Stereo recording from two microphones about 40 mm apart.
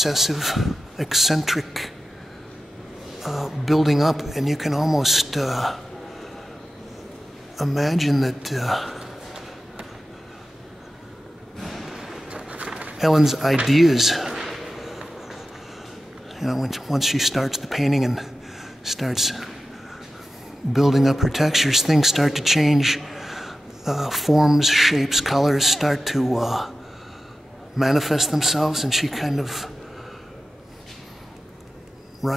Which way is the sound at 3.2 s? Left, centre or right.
Centre.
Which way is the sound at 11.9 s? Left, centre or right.
Centre.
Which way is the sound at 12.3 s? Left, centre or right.
Right.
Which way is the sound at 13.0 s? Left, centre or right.
Centre.